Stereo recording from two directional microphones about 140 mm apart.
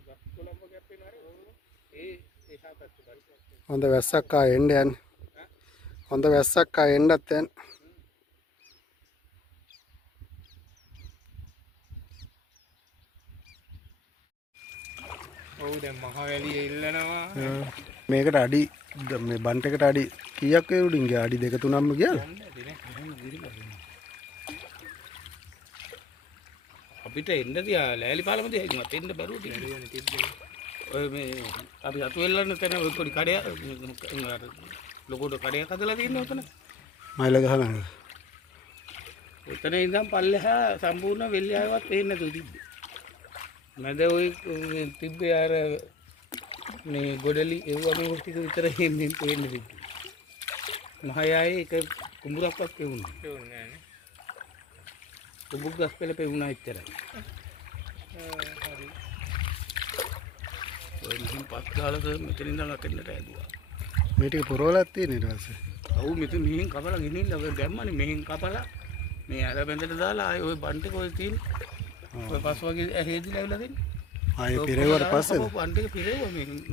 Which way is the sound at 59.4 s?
35° left (ahead or behind).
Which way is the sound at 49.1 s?
30° left (ahead or behind).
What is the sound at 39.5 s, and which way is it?
Speech, 70° left (ahead or behind).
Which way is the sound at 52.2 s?
55° left (ahead or behind).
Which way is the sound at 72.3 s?
35° left (ahead or behind).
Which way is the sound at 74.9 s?
35° left (ahead or behind).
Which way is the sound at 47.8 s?
35° left (ahead or behind).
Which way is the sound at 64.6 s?
35° right (ahead or behind).